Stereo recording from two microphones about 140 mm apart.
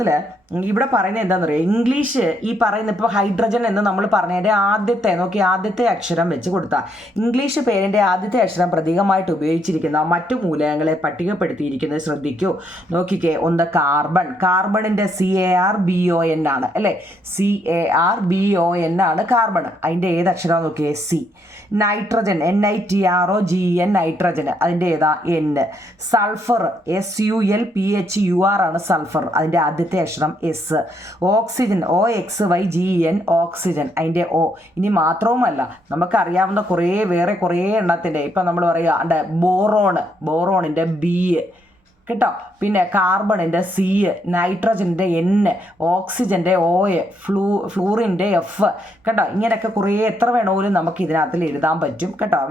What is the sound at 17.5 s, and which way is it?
Speech, 15° right (ahead or behind).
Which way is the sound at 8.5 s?
Centre (ahead or behind).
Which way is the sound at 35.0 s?
15° right (ahead or behind).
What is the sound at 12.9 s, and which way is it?
Speech, 15° right (ahead or behind).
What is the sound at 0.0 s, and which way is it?
Speech, 15° right (ahead or behind).